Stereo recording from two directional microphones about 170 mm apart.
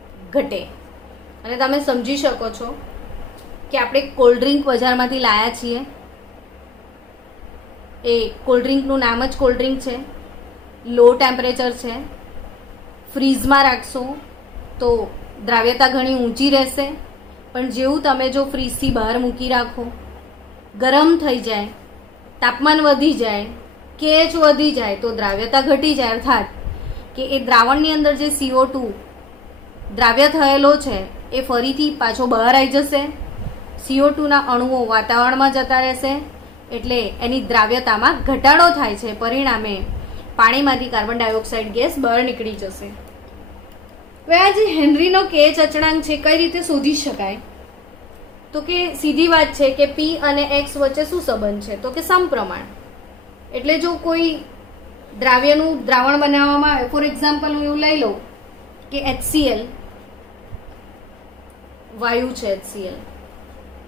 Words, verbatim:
ઘટે. અને તમે સમજી શકો છો કે આપણે કોલ્ડ ડ્રિંક બજારમાંથી લાવ્યા છીએ, એ કોલ્ડ ડ્રિંકનું નામ જ કોલ્ડ ડ્રિંક છે, લો ટેમ્પરેચર છે. ફ્રીઝમાં રાખશો તો દ્રાવ્યતા ઘણી ઊંચી રહેશે, પણ જેવું તમે જો ફ્રીઝથી બહાર મૂકી રાખો, ગરમ થઈ જાય, તાપમાન વધી જાય, કેચ વધી જાય તો દ્રાવ્યતા ઘટી જાય. અર્થાત કે એ દ્રાવણની અંદર જે સીઓ ટુ દ્રાવ્ય થયેલો છે એ ફરીથી પાછો બહાર આવી જશે, સીઓ ટુના અણુઓ વાતાવરણમાં જતા રહેશે, એટલે એની દ્રાવ્યતામાં ઘટાડો થાય છે. પરિણામે પાણીમાંથી કાર્બન ડાયોક્સાઇડ ગેસ બહાર નીકળી જશે. હવે આ જે હેનરીનો કેચ અચળાંક છે કઈ રીતે શોધી શકાય? તો કે સીધી વાત છે કે પી અને એક્સ વચ્ચે શું સંબંધ છે? તો કે સમપ્રમાણ. એટલે જો કોઈ દ્રાવ્યનું દ્રાવણ બનાવવામાં આવે, ફોર એક્ઝામ્પલ હું એવું લઈ લઉં કે એચસીએલ વાયુ છે, એચસીએલ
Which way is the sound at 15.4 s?
30° right (ahead or behind).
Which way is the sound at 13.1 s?
25° right (ahead or behind).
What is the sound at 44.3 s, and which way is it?
A woman's voice, 45° right (ahead or behind).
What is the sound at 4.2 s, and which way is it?
A woman's voice, 30° right (ahead or behind).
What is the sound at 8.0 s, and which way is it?
A woman's voice, 25° right (ahead or behind).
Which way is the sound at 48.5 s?
35° right (ahead or behind).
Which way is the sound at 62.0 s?
30° right (ahead or behind).